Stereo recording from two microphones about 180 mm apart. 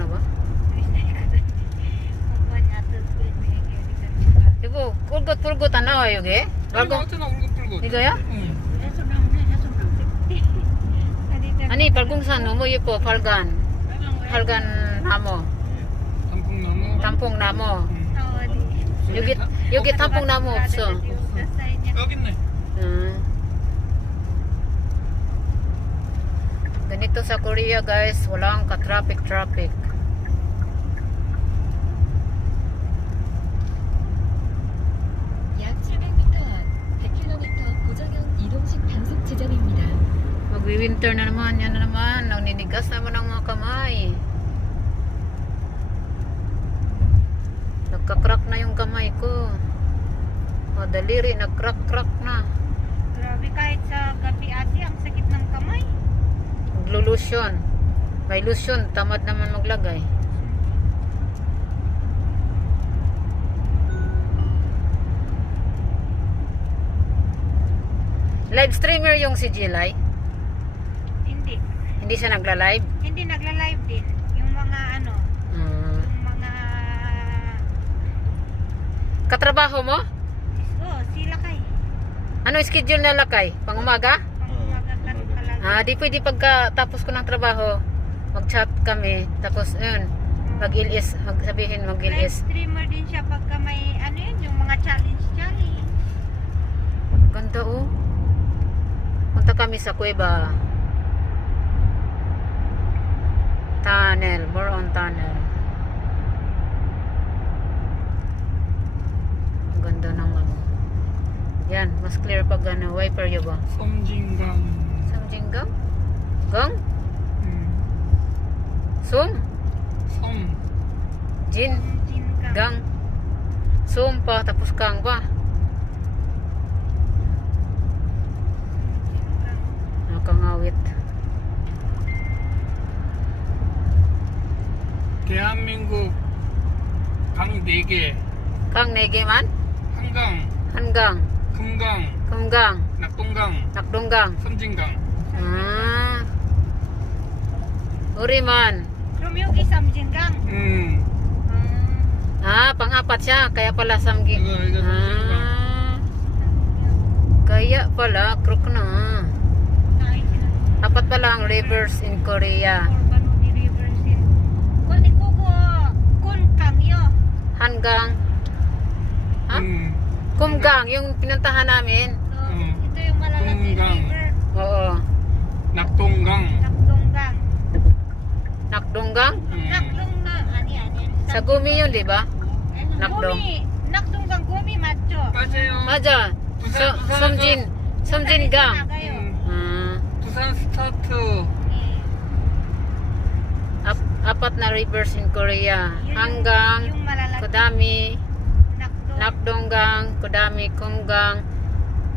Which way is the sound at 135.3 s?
55° right (ahead or behind).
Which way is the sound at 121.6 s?
15° right (ahead or behind).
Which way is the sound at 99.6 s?
15° right (ahead or behind).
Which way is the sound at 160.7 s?
15° right (ahead or behind).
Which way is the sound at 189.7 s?
20° right (ahead or behind).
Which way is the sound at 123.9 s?
10° right (ahead or behind).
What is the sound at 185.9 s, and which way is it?
Speech, 30° right (ahead or behind).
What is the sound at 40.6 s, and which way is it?
Speech, 5° right (ahead or behind).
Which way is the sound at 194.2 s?
20° right (ahead or behind).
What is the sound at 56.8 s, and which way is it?
Speech, 20° right (ahead or behind).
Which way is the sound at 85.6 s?
15° right (ahead or behind).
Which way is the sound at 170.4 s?
15° right (ahead or behind).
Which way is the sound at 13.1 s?
20° right (ahead or behind).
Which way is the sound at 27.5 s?
10° right (ahead or behind).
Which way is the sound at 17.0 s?
15° right (ahead or behind).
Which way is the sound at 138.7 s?
15° right (ahead or behind).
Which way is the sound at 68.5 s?
10° right (ahead or behind).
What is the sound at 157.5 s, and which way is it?
Speech, 15° right (ahead or behind).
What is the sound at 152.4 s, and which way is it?
Speech, 25° right (ahead or behind).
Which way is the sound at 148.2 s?
25° right (ahead or behind).